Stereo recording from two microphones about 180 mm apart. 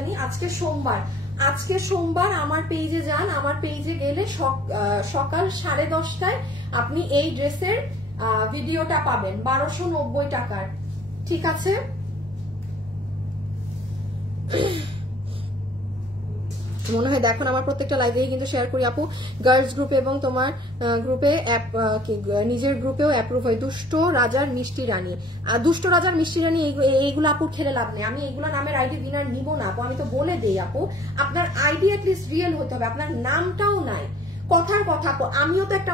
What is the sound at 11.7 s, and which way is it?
A woman's voice, 20° right (ahead or behind).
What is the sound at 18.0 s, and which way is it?
A woman's voice, 25° right (ahead or behind).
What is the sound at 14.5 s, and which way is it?
A woman's voice, 25° right (ahead or behind).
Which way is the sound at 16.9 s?
25° right (ahead or behind).